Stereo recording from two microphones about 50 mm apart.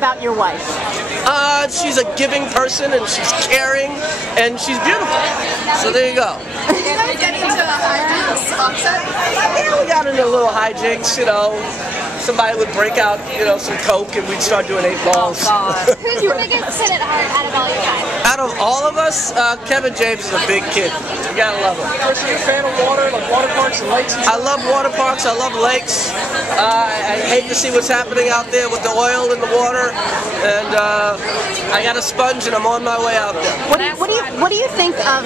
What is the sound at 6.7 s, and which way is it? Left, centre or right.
Speech, right.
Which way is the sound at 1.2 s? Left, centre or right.
Centre.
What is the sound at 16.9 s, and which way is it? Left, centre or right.
Speech, right.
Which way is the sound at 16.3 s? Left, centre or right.
Right.